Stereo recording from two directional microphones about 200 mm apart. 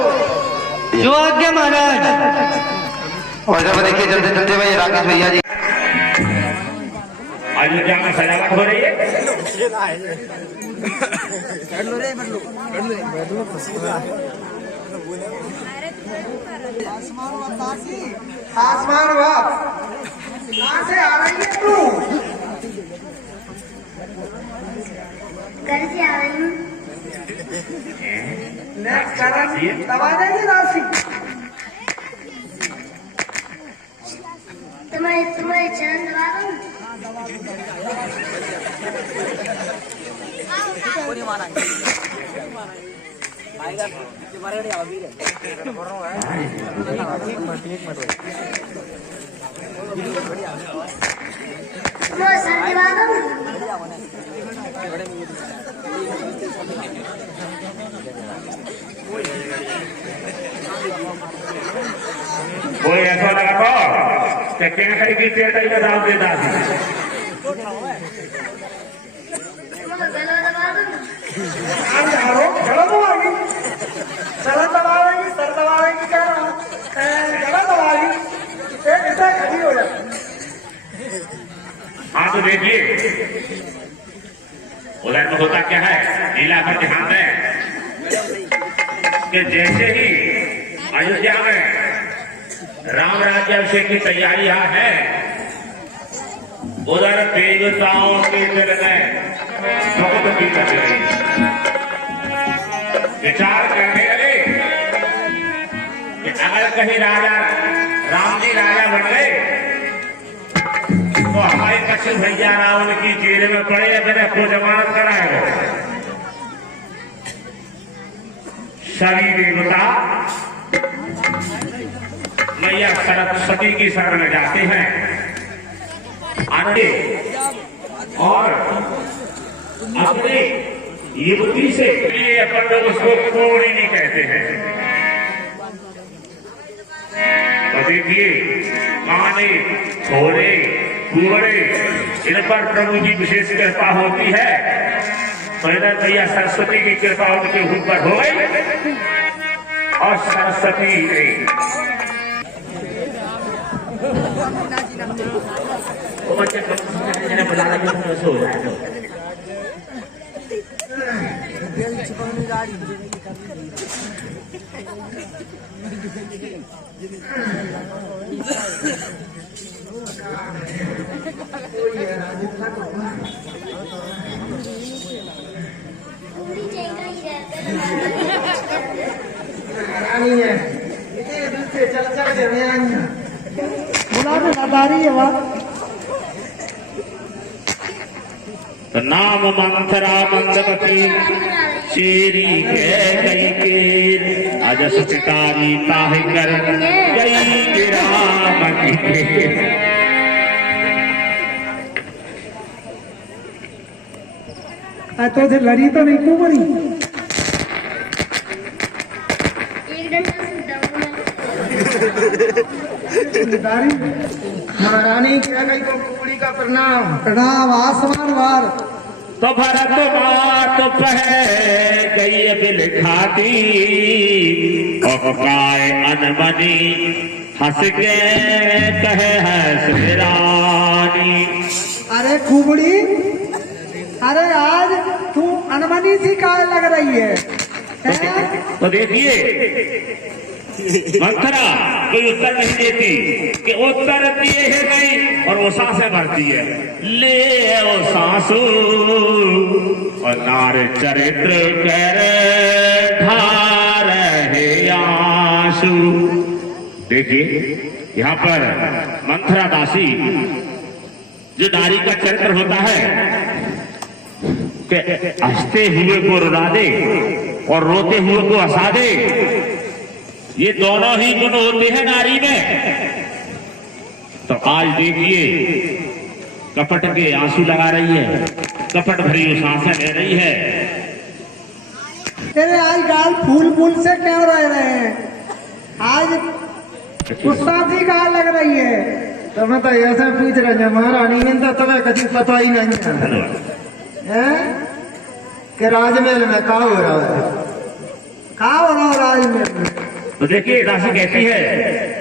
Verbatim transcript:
जो आज्ञा महाराज। और जब देखिए चलते चलते भाई राकेश भैया जी आज क्या में सजावट हो रही है। आसमान बाप कहाँ से आ रही है तू? घर से आ रही हूँ। दबा देंगे नासी। तुम्हारे तुम्हारे चरण दबा दूँ। कोई माना नहीं। आएगा तुम्हारे लिए आवी है। वो सर दबा दूँ। कोई ऐसा लगा को क्या करी की चेयर का दाव देता है। चलो दबाएगी चलो दबाएगी सर दबाएगी क्या चलो दबाएगी ऐसा खड़ी हो जाए। हाँ तो देखिए उधर तो होता क्या है लीला पर ध्यान दें कि जैसे ही अयोध्या में राम राज्याभिषेक की तैयारी यहाँ है उधर देवताओं के दिल में बहुत भी कर रही विचार करने लगे कि अगर कहीं राजा राम जी राजा बन गए तो हमारे कश्यप भैया रावण की जेल में पड़े मैंने को जमानत कराएगा। सभी देवता मैया सरस्वती की शरण में जाते हैं आते और अपने युवती से अपन लोग उसको कोड़ी नहीं कहते हैं। तो देखिए काने थोड़े कुंवरे इन पर प्रभु की विशेष कृपा होती है तो इधर भैया सरस्वती की कृपा उनके ऊपर हो गई और सरस्वती ने बुला लगे हो जाए नाम मंत्रा मंदपति चेरी जय कीर अजस पितारी ताहि कर जय राम की तो लड़ी तो नहीं क्यों मरी महारानी क्या गई को कुड़ी का प्रणाम प्रणाम आसमान वार तो भरत मात पह गई बिल खाती काय अनबनी हंस के कहे है श्रीरानी। अरे कुबड़ी अरे आज तू अनबनी सी काय लग रही है, है? तो देखिए मंथरा कोई उत्तर नहीं देती कि उत्तर दिए है नहीं और वो सांसें भरती है ले वो सांसू और नार चरित्र कर ढार है आंसू। देखिए यहाँ पर मंथरा दासी जो नारी का चरित्र होता है कि हंसते हुए को रुला दे और रोते हुए को हंसा दे, ये दोनों ही गुण होते हैं नारी में। तो आज देखिए कपट के आंसू लगा रही है, कपट भरी सांसें ले रही है। तेरे आज गाल फूल फूल से क्यों रह रहे हैं, आज गुस्सा सी गाल लग रही है। तो मैं तो ऐसे पूछ रही हूँ महारानी ने तो तुम्हें कभी पता ही नहीं है कि राजमहल में क्या हो रहा है, क्या हो रहा है राजमहल में। तो देखिए दासी कहती है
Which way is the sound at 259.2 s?
20° right (ahead or behind).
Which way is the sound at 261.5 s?
20° right (ahead or behind).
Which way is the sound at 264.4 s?
20° right (ahead or behind).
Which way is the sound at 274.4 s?
30° right (ahead or behind).